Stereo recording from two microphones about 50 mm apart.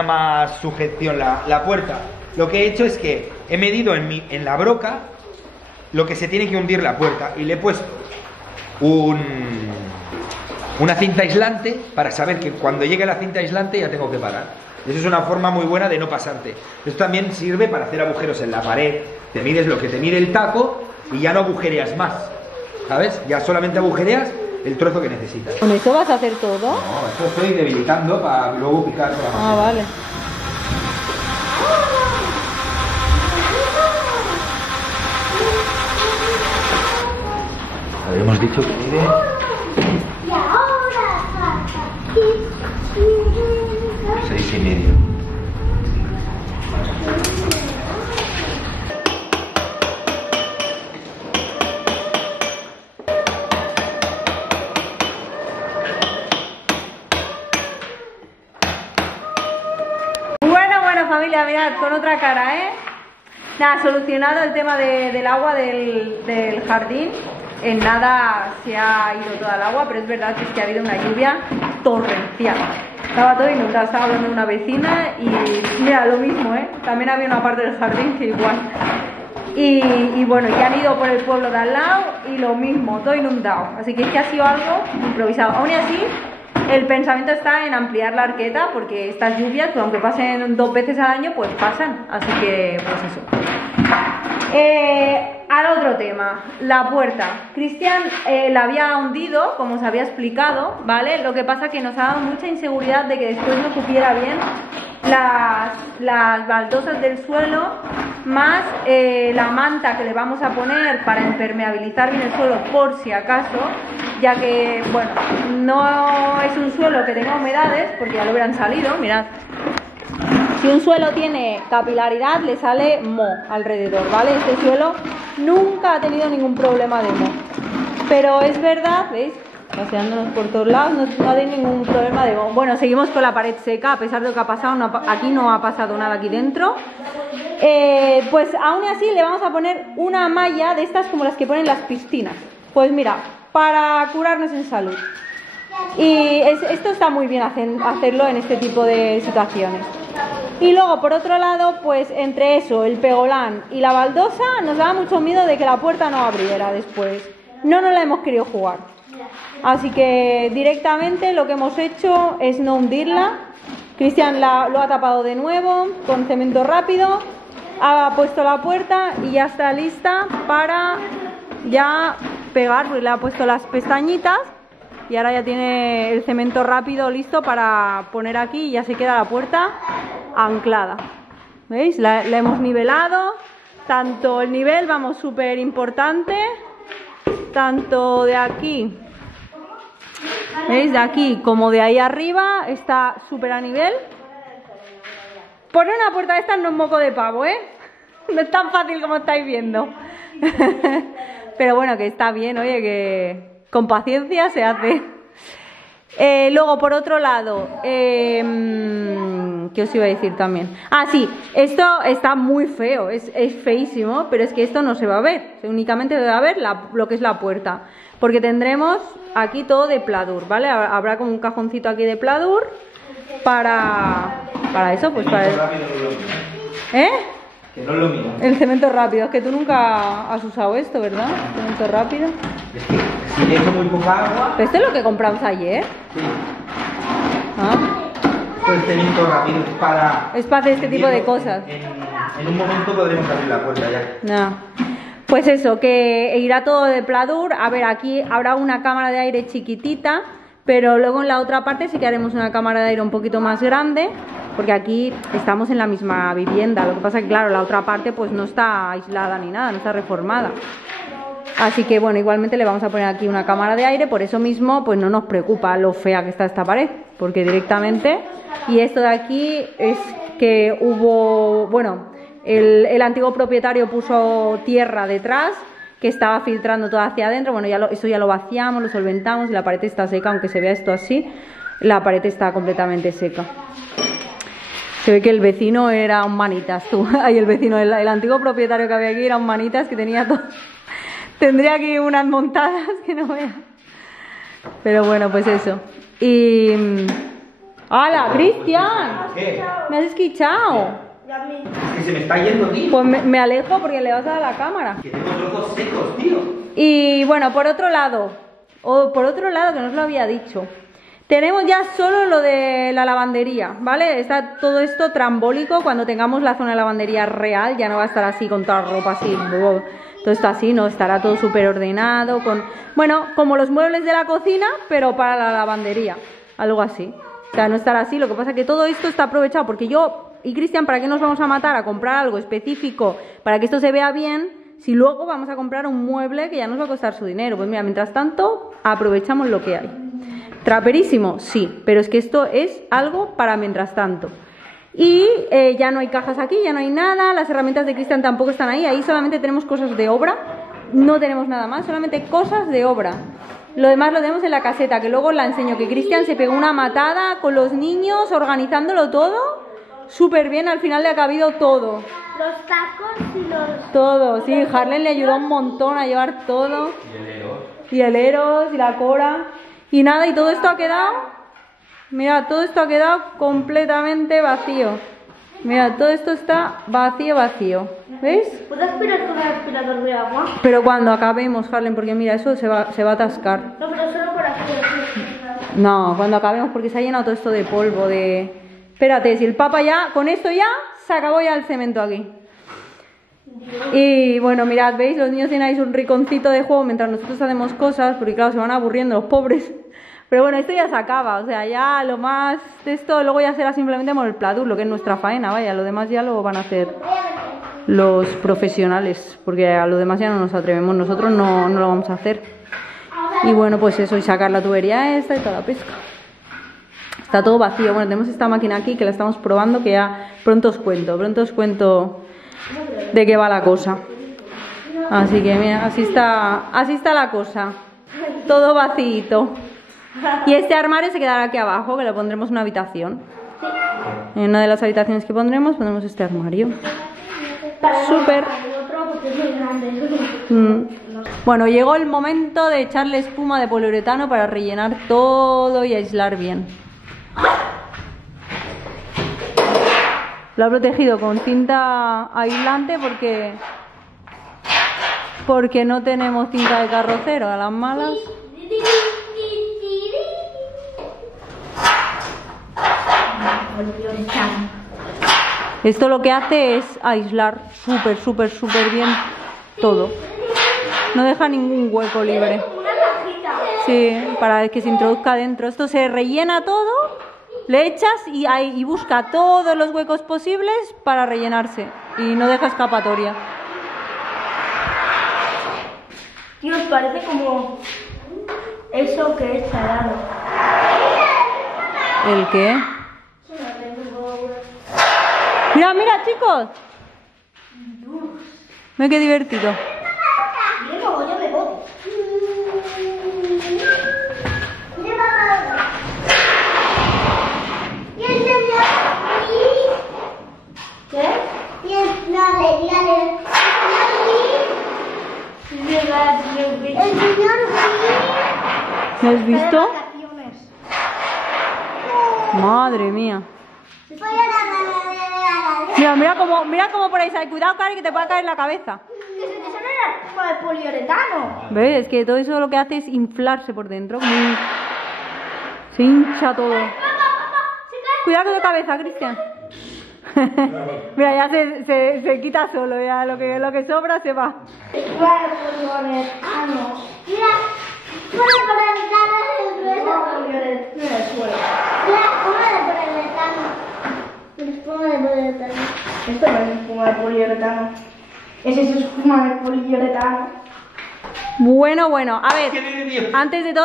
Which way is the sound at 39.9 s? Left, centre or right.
Left.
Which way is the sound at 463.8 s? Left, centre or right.
Left.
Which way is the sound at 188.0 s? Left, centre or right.
Right.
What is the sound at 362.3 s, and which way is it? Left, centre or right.
Speech, left.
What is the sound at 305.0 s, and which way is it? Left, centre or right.
A woman's voice, left.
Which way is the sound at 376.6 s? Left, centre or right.
Right.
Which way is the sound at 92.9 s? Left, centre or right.
Left.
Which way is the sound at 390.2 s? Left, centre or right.
Centre.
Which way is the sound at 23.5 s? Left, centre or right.
Centre.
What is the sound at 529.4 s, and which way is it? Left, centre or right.
Children playing, left.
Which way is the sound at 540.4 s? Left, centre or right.
Right.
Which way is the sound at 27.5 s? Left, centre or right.
Right.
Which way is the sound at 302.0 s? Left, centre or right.
Left.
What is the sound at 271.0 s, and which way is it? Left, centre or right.
A woman's voice, right.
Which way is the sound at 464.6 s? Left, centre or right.
Left.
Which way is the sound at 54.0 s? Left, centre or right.
Right.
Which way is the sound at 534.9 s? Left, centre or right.
Right.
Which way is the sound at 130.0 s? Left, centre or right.
Right.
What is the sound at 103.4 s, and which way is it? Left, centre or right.
A woman's voice, left.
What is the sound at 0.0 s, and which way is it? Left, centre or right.
A man's voice, left.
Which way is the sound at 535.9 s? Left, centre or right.
Right.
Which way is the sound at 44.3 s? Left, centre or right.
Right.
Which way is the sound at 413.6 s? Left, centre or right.
Centre.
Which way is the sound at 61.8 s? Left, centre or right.
Centre.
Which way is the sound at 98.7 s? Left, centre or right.
Centre.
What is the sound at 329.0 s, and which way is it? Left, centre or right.
A woman's voice, right.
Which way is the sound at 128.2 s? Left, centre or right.
Centre.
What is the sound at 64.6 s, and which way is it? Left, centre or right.
A woman's voice, left.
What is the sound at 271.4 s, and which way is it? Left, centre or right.
A woman's voice, centre.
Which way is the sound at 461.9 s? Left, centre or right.
Right.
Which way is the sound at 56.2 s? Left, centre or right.
Left.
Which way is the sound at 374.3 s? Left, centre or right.
Right.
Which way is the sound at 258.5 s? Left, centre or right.
Right.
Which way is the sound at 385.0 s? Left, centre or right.
Right.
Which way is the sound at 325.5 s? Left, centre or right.
Right.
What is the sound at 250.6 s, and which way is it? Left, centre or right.
A woman's voice, centre.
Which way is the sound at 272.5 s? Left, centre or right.
Right.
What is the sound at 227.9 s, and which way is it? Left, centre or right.
A man's voice, left.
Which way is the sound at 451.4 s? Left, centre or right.
Right.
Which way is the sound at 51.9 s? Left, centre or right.
Right.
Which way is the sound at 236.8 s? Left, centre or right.
Right.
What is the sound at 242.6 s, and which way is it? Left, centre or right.
Speech, left.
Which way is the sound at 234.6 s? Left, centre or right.
Centre.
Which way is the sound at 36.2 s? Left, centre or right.
Right.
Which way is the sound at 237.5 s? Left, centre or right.
Left.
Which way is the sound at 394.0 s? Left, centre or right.
Centre.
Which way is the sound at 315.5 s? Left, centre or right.
Right.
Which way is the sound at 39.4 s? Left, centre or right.
Right.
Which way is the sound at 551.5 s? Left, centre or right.
Centre.